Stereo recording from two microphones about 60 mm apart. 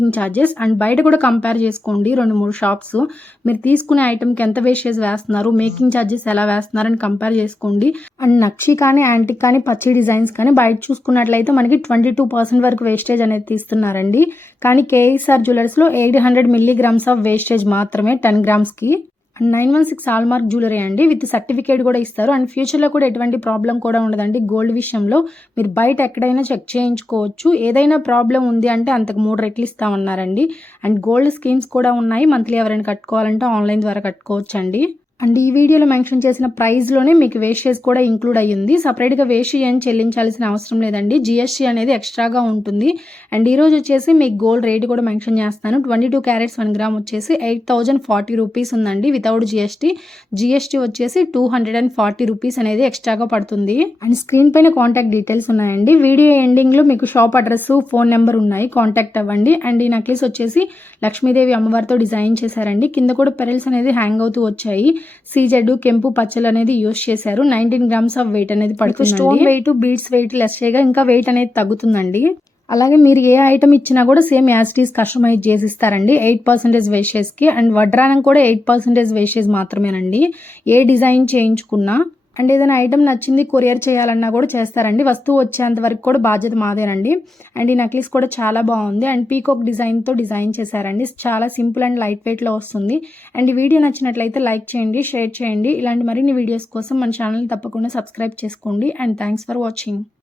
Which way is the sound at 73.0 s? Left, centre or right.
Left.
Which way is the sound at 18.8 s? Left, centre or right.
Left.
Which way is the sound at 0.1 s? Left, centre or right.
Left.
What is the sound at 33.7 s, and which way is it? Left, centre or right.
Speech, centre.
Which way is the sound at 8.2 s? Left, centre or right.
Left.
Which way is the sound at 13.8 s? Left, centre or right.
Left.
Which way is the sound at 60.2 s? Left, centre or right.
Left.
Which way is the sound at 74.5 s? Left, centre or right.
Left.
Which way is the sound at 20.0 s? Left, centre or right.
Left.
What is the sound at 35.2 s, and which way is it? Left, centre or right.
A woman's voice, left.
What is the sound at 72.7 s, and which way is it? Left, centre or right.
A woman's voice, left.